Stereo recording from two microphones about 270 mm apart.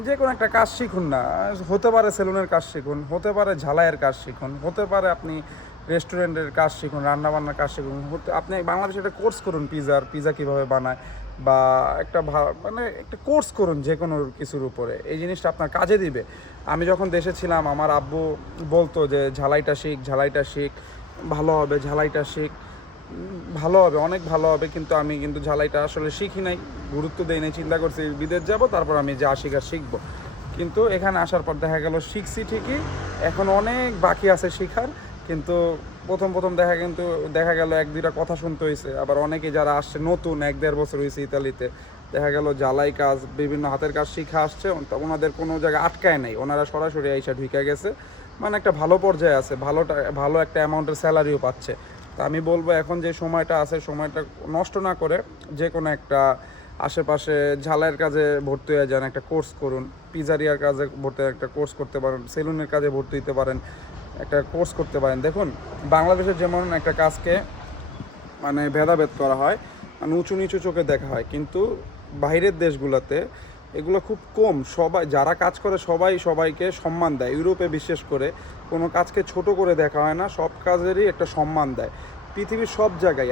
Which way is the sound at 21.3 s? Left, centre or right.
Centre.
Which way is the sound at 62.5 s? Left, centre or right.
Centre.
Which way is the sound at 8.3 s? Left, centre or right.
Centre.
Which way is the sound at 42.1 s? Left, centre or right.
Centre.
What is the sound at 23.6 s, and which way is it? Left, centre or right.
Speech, centre.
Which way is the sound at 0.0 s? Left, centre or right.
Centre.